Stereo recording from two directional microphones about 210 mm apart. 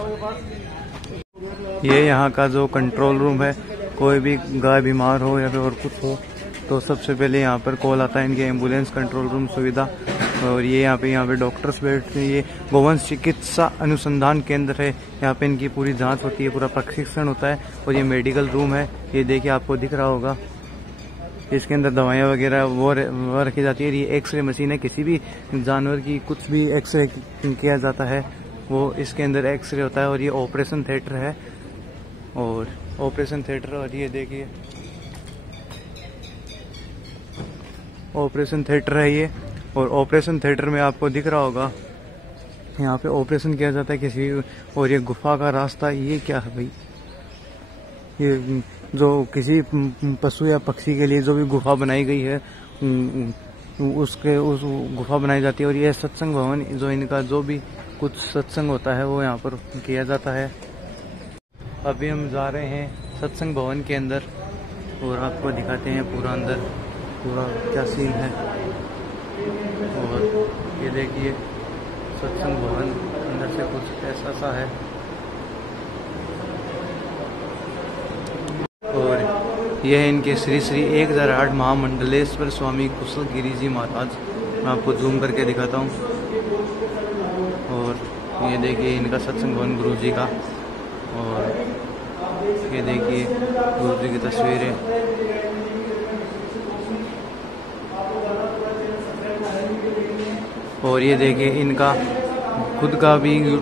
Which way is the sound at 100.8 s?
Centre (ahead or behind).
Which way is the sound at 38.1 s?
10° right (ahead or behind).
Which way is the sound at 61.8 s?
Centre (ahead or behind).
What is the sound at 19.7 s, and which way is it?
Speech, 10° left (ahead or behind).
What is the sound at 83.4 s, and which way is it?
A man's voice, centre (ahead or behind).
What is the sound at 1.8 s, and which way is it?
Speech, centre (ahead or behind).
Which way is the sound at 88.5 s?
Centre (ahead or behind).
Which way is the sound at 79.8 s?
Centre (ahead or behind).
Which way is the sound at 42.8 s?
15° right (ahead or behind).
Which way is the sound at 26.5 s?
15° right (ahead or behind).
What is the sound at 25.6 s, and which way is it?
Speech, 5° left (ahead or behind).